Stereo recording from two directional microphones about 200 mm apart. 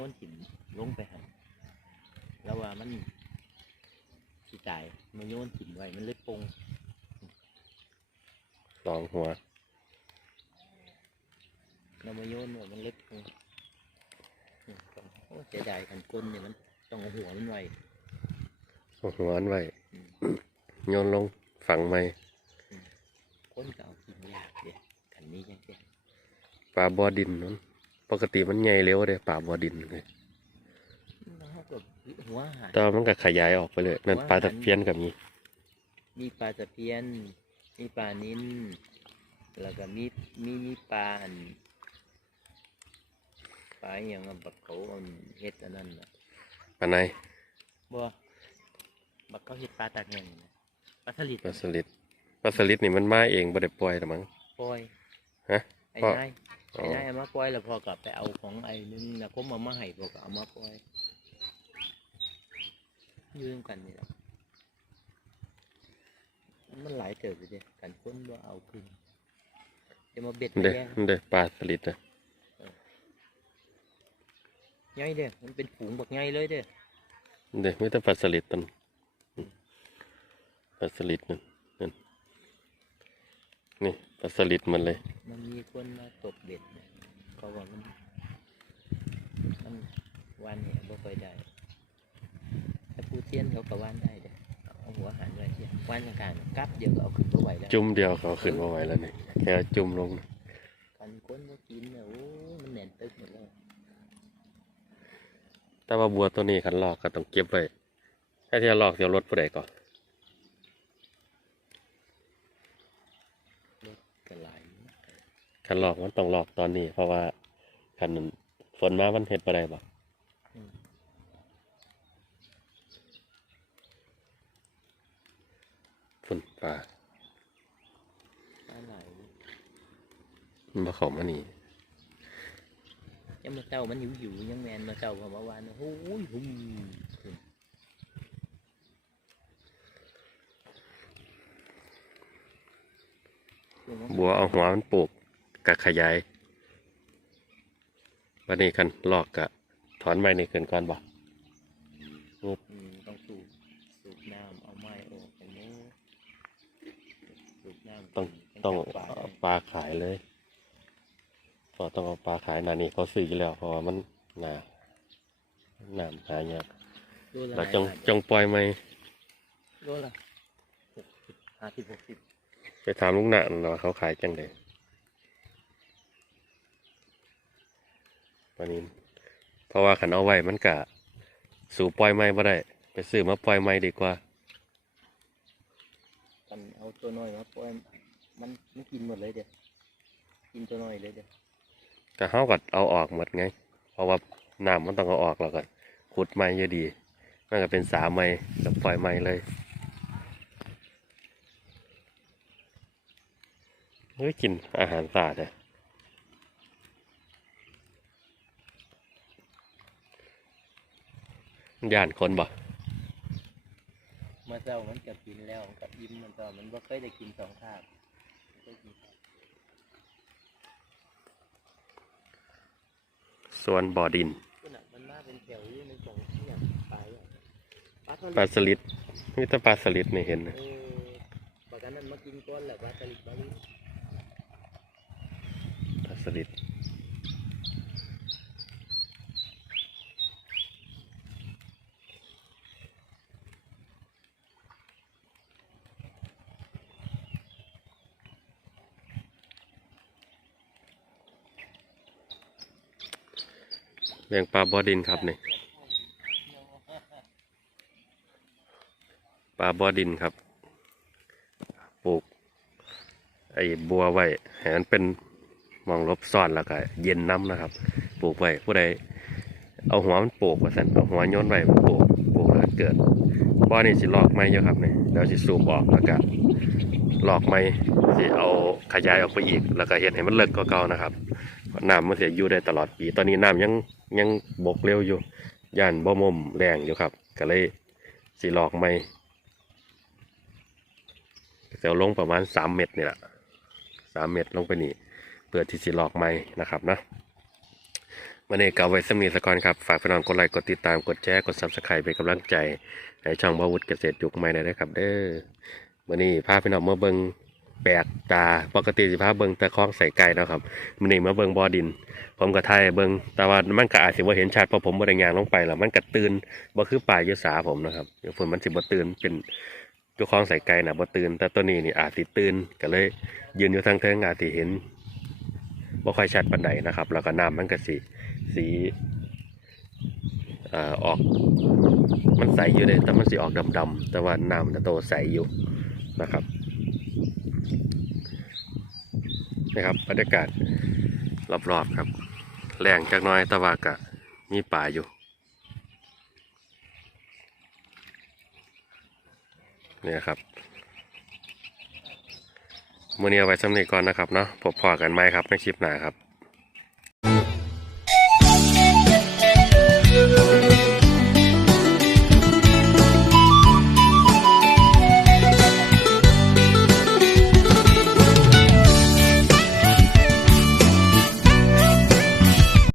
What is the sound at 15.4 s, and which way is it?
Speech, 50° left (ahead or behind).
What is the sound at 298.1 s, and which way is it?
Speech, 10° left (ahead or behind).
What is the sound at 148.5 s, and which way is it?
Speech, 25° left (ahead or behind).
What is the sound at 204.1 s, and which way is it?
Speech, 10° left (ahead or behind).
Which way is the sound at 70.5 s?
20° left (ahead or behind).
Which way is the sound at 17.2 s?
55° left (ahead or behind).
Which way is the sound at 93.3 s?
55° left (ahead or behind).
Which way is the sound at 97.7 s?
25° left (ahead or behind).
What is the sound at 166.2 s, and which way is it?
Speech, 25° left (ahead or behind).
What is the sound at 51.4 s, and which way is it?
Speech, centre (ahead or behind).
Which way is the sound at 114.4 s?
35° left (ahead or behind).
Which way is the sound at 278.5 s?
15° left (ahead or behind).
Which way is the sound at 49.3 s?
25° left (ahead or behind).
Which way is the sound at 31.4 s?
50° left (ahead or behind).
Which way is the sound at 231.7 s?
45° right (ahead or behind).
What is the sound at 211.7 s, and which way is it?
Speech, 5° left (ahead or behind).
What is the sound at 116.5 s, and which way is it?
Speech, 30° left (ahead or behind).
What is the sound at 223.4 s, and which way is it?
Speech, 15° left (ahead or behind).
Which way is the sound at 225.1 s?
20° right (ahead or behind).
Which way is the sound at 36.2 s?
60° left (ahead or behind).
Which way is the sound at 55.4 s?
10° left (ahead or behind).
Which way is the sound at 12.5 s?
30° left (ahead or behind).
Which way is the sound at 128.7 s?
25° left (ahead or behind).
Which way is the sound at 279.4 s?
10° left (ahead or behind).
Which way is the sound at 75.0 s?
55° left (ahead or behind).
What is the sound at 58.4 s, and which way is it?
Speech, 50° left (ahead or behind).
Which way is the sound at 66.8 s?
55° left (ahead or behind).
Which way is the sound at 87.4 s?
55° left (ahead or behind).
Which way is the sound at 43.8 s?
45° left (ahead or behind).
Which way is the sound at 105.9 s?
20° left (ahead or behind).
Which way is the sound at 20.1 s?
15° left (ahead or behind).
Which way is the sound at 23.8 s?
55° left (ahead or behind).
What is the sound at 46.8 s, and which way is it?
Speech, 5° left (ahead or behind).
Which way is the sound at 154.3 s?
35° left (ahead or behind).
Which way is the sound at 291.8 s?
5° left (ahead or behind).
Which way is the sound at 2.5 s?
30° left (ahead or behind).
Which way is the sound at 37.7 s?
45° left (ahead or behind).